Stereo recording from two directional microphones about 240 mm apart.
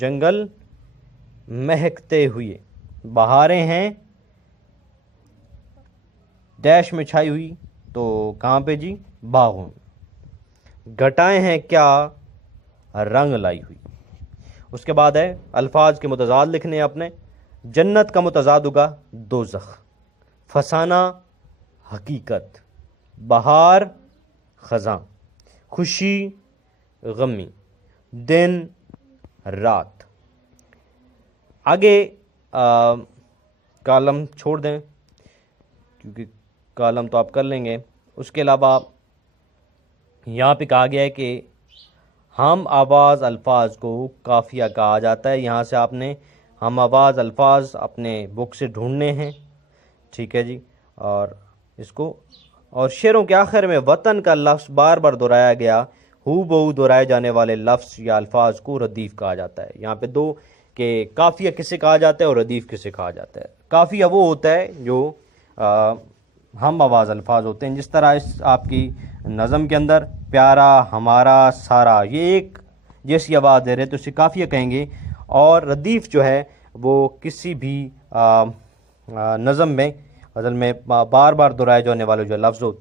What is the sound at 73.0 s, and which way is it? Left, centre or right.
Speech, centre.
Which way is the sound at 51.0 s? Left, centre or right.
Right.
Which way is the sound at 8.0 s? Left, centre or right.
Right.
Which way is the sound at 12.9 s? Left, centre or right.
Right.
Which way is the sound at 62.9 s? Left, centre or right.
Right.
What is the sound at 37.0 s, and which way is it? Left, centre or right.
Speech, centre.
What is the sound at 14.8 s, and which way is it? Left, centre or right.
A man's voice, centre.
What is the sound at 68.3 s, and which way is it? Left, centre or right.
Speech, right.